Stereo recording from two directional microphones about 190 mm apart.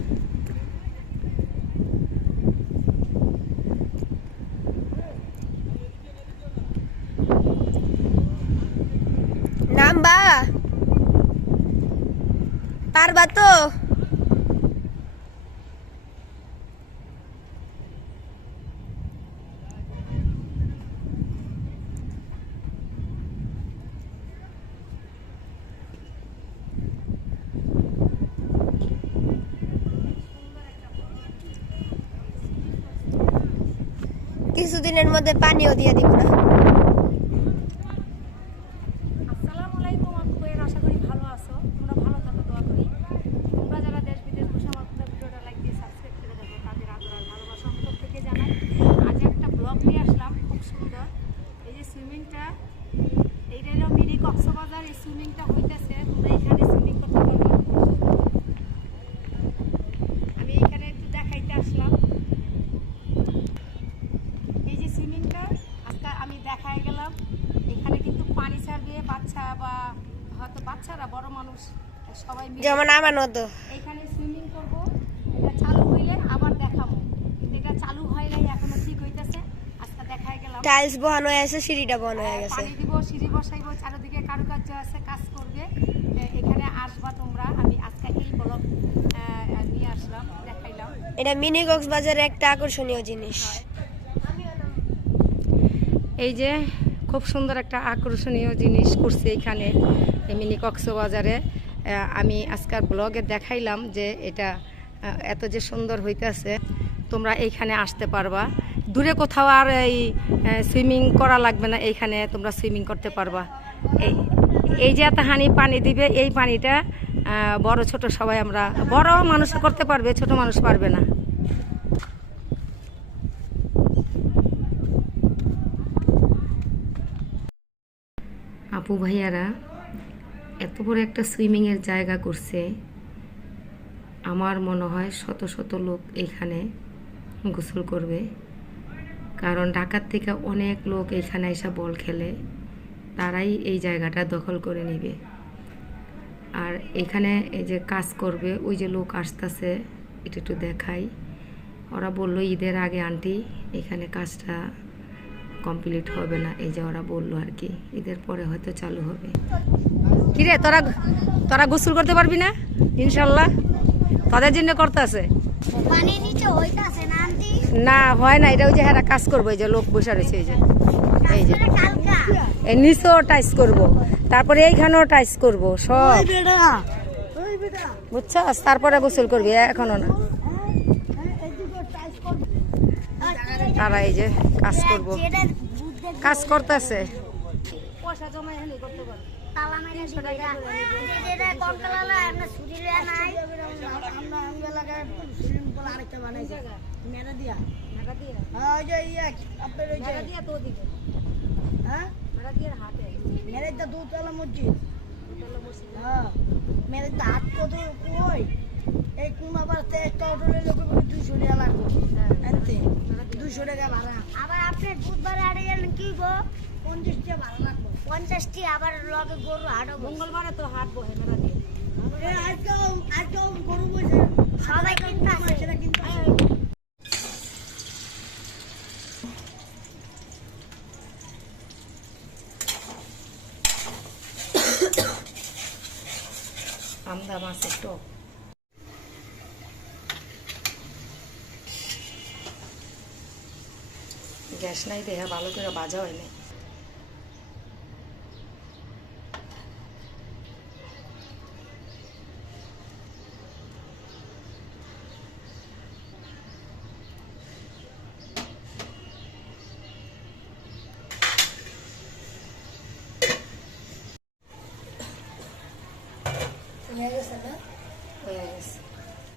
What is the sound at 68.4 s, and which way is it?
Vehicle, centre (ahead or behind).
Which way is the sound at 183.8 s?
Centre (ahead or behind).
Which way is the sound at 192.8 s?
55° right (ahead or behind).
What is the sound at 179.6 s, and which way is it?
Speech, 10° left (ahead or behind).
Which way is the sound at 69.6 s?
Centre (ahead or behind).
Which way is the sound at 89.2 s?
Centre (ahead or behind).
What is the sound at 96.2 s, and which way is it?
Speech, centre (ahead or behind).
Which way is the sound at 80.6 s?
10° left (ahead or behind).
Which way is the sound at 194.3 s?
55° right (ahead or behind).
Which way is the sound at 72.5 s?
5° left (ahead or behind).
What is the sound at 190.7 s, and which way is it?
Speech, 45° right (ahead or behind).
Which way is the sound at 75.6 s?
20° left (ahead or behind).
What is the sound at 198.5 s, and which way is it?
Speech, 55° right (ahead or behind).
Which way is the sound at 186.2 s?
Centre (ahead or behind).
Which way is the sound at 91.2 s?
10° left (ahead or behind).